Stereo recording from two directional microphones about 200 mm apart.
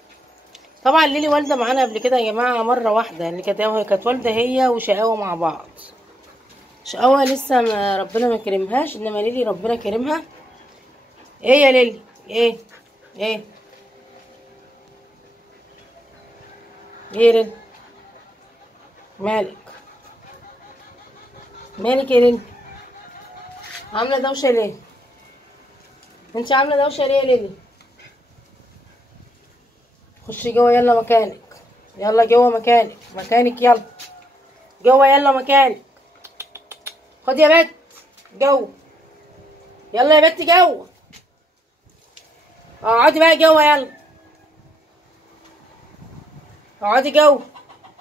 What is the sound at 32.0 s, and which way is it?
Speech, 15° left (ahead or behind).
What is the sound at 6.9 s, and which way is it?
A woman's voice, centre (ahead or behind).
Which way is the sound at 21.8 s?
5° left (ahead or behind).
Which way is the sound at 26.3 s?
25° left (ahead or behind).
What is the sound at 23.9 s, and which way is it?
A woman's voice, 25° left (ahead or behind).